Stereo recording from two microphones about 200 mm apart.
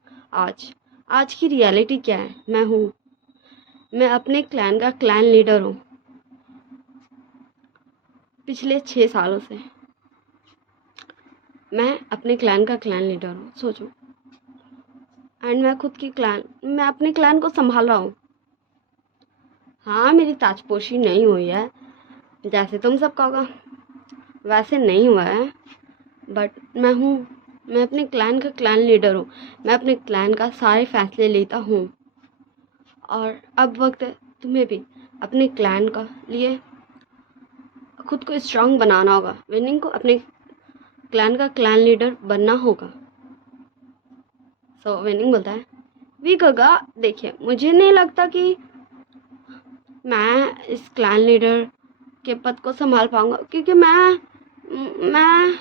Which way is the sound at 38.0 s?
55° right (ahead or behind).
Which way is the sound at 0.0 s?
60° right (ahead or behind).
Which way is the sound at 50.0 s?
60° right (ahead or behind).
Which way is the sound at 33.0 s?
55° right (ahead or behind).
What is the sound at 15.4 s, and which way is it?
A woman's voice, 60° right (ahead or behind).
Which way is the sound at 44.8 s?
60° right (ahead or behind).